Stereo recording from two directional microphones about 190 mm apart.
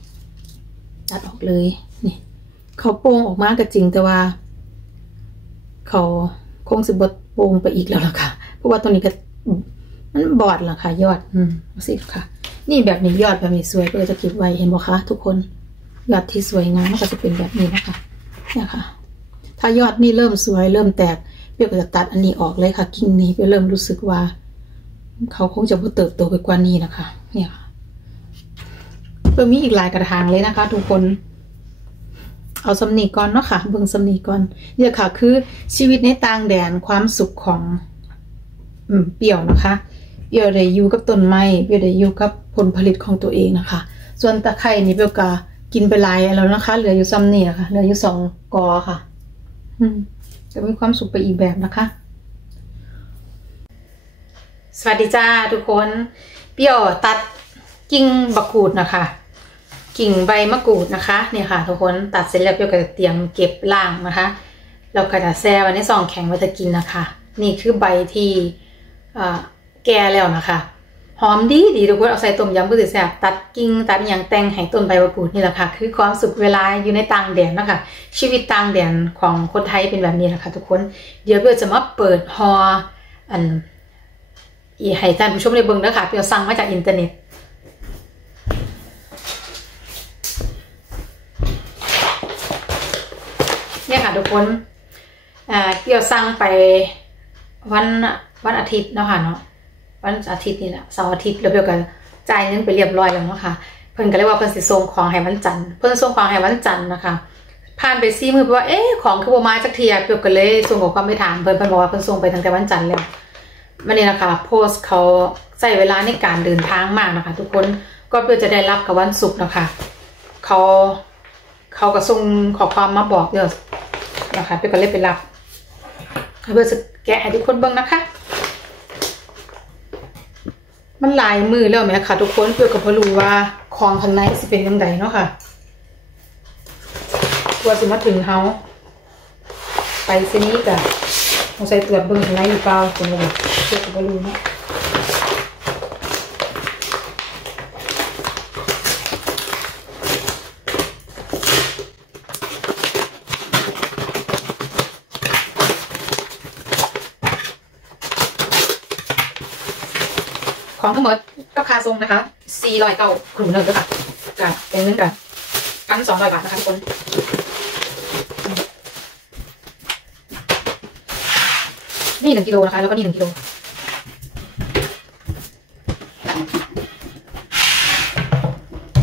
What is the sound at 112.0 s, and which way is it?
Speech, 10° right (ahead or behind).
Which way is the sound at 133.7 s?
20° right (ahead or behind).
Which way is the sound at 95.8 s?
5° right (ahead or behind).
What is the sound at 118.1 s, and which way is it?
Speech, 5° right (ahead or behind).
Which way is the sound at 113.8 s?
5° right (ahead or behind).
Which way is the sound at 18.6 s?
20° left (ahead or behind).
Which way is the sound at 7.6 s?
15° left (ahead or behind).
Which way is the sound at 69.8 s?
Centre (ahead or behind).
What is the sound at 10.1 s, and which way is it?
Speech, 15° left (ahead or behind).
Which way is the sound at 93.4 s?
15° left (ahead or behind).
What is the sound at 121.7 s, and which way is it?
Speech, centre (ahead or behind).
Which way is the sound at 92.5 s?
30° left (ahead or behind).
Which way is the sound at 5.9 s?
15° left (ahead or behind).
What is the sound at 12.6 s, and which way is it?
Speech, 15° left (ahead or behind).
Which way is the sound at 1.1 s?
15° left (ahead or behind).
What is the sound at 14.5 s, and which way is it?
A woman's voice, 20° left (ahead or behind).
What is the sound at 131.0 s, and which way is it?
Speech, centre (ahead or behind).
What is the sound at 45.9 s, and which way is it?
Speech, 5° left (ahead or behind).